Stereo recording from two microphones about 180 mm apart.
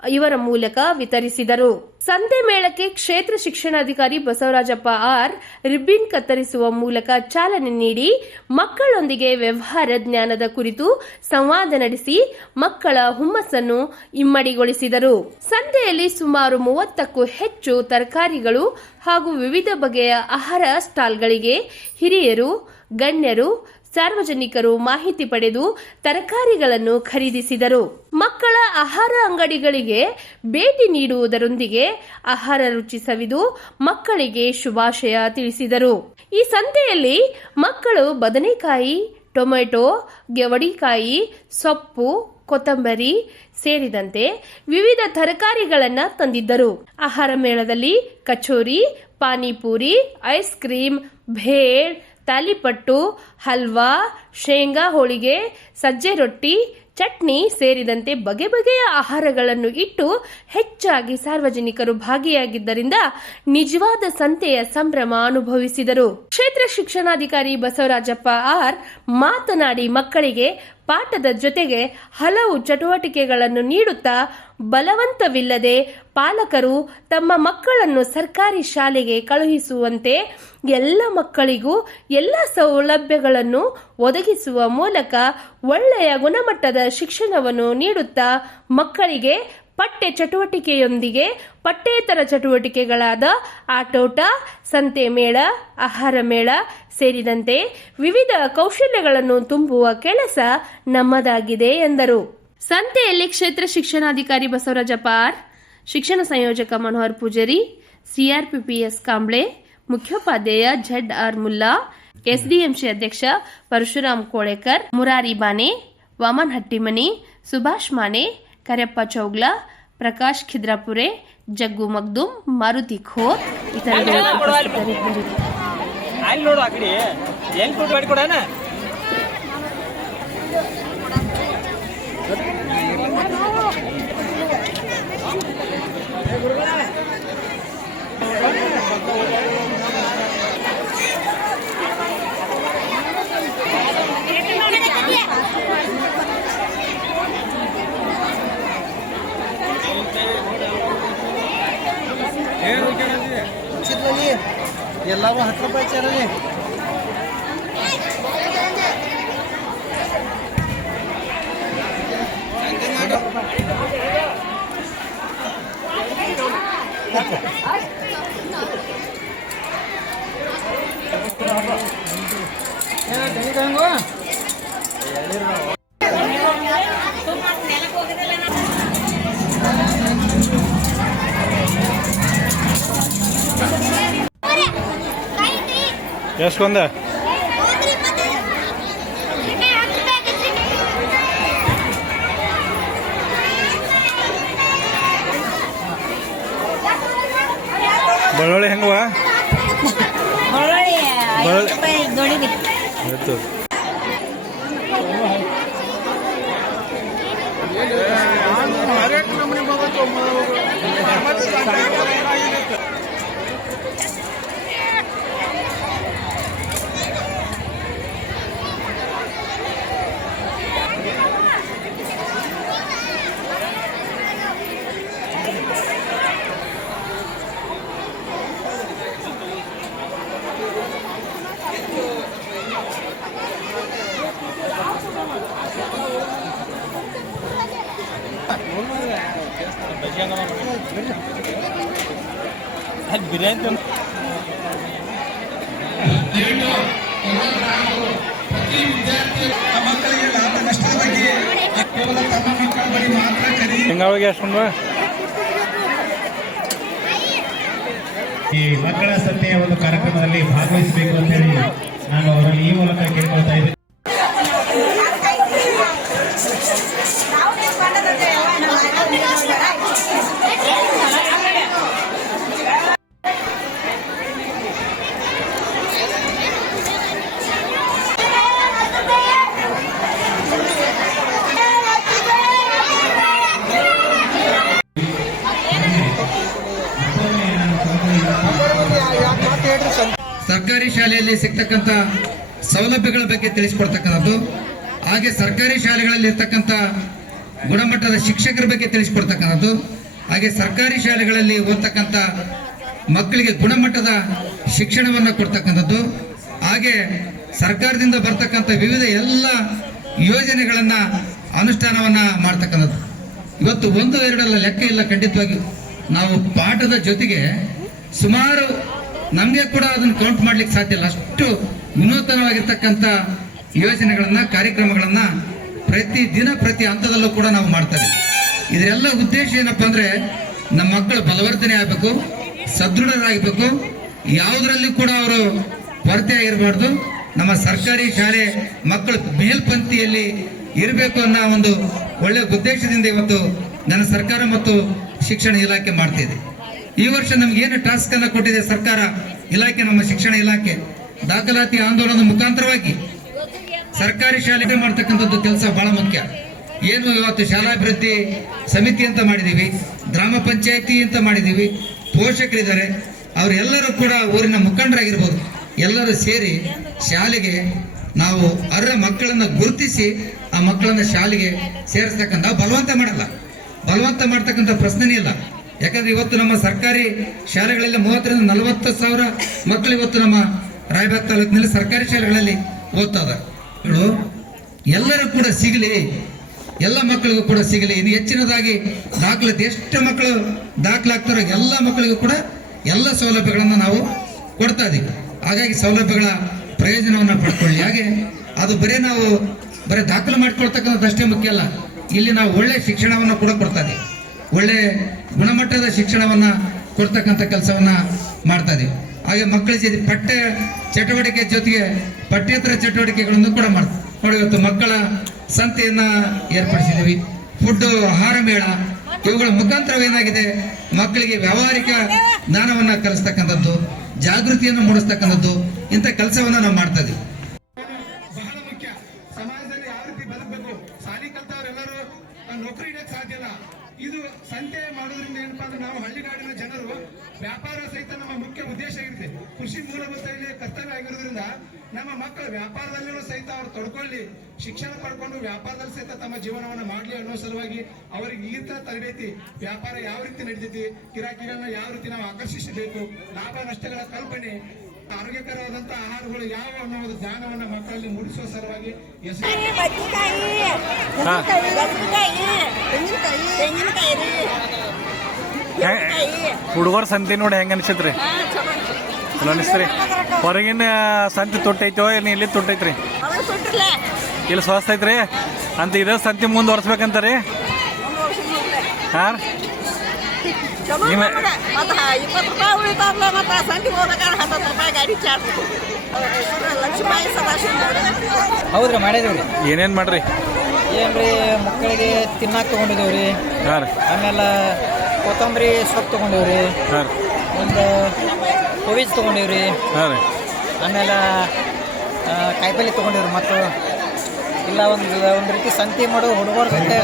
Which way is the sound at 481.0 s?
10° right (ahead or behind).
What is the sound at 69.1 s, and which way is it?
A woman's voice, 5° left (ahead or behind).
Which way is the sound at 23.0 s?
5° left (ahead or behind).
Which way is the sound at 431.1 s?
75° right (ahead or behind).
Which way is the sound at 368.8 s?
80° right.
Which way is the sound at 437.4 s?
75° right (ahead or behind).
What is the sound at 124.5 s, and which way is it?
A woman's voice, 5° right (ahead or behind).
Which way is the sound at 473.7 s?
Centre (ahead or behind).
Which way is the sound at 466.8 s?
15° right (ahead or behind).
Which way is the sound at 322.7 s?
75° right (ahead or behind).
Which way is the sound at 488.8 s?
Centre (ahead or behind).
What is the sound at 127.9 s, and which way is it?
Speech, 10° right (ahead or behind).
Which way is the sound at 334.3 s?
90° right.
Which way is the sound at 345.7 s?
80° right.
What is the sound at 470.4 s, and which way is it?
Speech, 15° right (ahead or behind).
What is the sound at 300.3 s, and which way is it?
A man's voice, 85° right.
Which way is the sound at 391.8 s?
80° right.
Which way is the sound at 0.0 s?
10° left (ahead or behind).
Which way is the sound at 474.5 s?
10° right (ahead or behind).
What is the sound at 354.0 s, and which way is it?
A man's voice, 80° right.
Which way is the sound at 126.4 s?
5° right (ahead or behind).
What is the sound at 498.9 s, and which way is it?
Speech, centre (ahead or behind).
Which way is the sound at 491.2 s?
Centre (ahead or behind).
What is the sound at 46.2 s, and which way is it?
A woman's voice, 10° left (ahead or behind).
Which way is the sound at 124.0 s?
30° right (ahead or behind).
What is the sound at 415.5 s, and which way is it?
A man's voice, 90° right.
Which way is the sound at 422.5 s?
80° right.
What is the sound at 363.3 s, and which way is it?
A man's voice, 90° right.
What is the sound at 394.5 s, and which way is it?
A man's voice, 90° right.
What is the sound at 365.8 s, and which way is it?
A man's voice, 80° right.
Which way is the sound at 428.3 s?
85° right.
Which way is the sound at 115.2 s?
Centre (ahead or behind).